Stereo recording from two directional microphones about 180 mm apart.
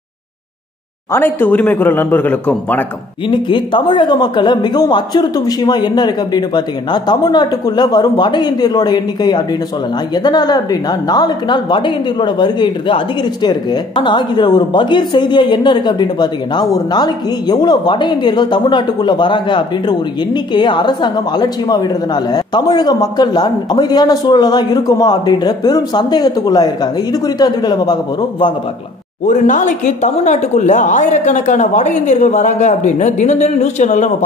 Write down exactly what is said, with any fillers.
அனைத்து உரிமை குரல் நண்பர்களுக்கும் வணக்கம். இன்னைக்கு தமிழக மக்களை மிகவும் அச்சுறுத்தும் விஷயமா என்ன இருக்கு அப்படின்னு பாத்தீங்கன்னா, தமிழ்நாட்டுக்குள்ள வரும் வட இந்தியர்களோட எண்ணிக்கை அப்படின்னு சொல்லலாம். எதனால அப்படின்னா, நாளுக்கு நாள் வட இந்தியர்களோட வருகைன்றது அதிகரிச்சுட்டே இருக்கு. ஆனா இதுல ஒரு பகீர் செய்தியா என்ன இருக்கு அப்படின்னு பாத்தீங்கன்னா, ஒரு நாளைக்கு எவ்வளவு வட இந்தியர்கள் தமிழ்நாட்டுக்குள்ள வராங்க அப்படின்ற ஒரு எண்ணிக்கையை அரசாங்கம் அலட்சியமா விடுறதுனால தமிழக மக்கள்லாம் அமைதியான சூழல தான் இருக்குமா அப்படின்ற பெரும் சந்தேகத்துக்குள்ளா இருக்காங்க. இது குறித்து அந்த வீடியோல நம்ம பார்க்க போறோம், வாங்க பார்க்கலாம். ஒரு நாளைக்கு தமிழ்நாட்டுக்குள்ள ஆயிரக்கணக்கான வட இந்தியர்கள் வராங்க அப்படின்னு தினம் தினம் நியூஸ் சேனல்ல நம்ம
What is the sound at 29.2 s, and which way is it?
Speech, 45° left (ahead or behind).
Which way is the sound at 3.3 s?
25° left (ahead or behind).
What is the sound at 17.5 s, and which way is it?
A man's voice, 25° left (ahead or behind).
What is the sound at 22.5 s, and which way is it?
A man's voice, 20° left (ahead or behind).